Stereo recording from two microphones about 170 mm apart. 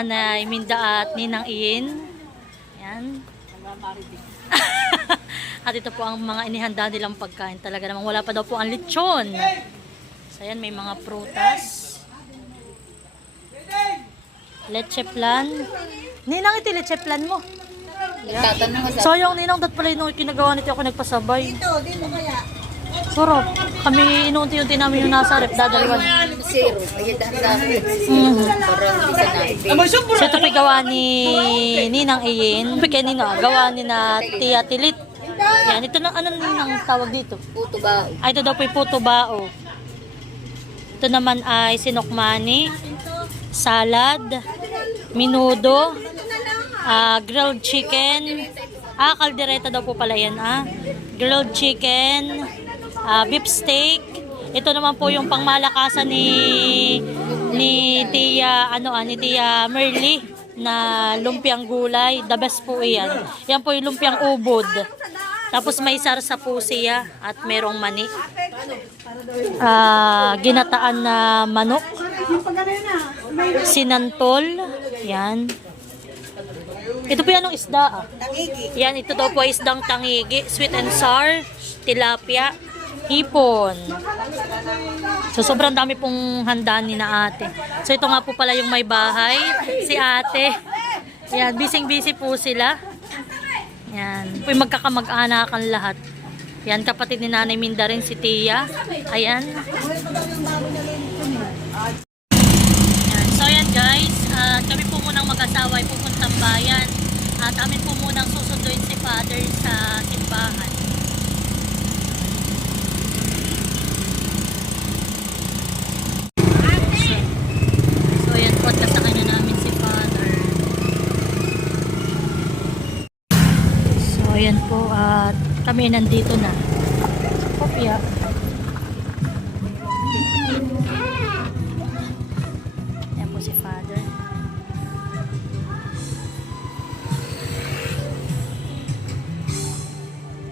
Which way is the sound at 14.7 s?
5° right (ahead or behind).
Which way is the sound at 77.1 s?
15° right (ahead or behind).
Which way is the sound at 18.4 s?
55° right (ahead or behind).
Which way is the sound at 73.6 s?
15° right (ahead or behind).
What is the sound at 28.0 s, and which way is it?
Speech, 20° right (ahead or behind).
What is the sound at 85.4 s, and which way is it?
A woman's voice, 10° right (ahead or behind).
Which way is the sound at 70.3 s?
10° right (ahead or behind).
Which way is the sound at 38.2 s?
10° right (ahead or behind).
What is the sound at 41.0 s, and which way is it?
A woman's voice, centre (ahead or behind).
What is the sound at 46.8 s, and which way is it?
A woman's voice, 5° left (ahead or behind).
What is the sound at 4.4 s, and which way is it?
Speech, centre (ahead or behind).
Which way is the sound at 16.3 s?
15° right (ahead or behind).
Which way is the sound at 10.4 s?
Centre (ahead or behind).